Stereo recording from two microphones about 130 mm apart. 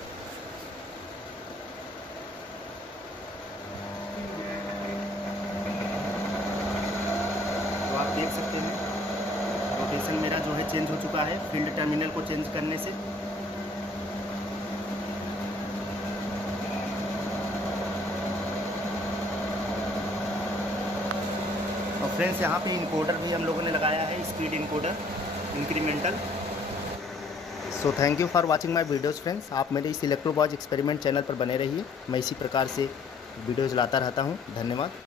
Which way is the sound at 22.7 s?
30° right (ahead or behind).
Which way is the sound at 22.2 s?
15° right (ahead or behind).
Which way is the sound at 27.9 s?
25° left (ahead or behind).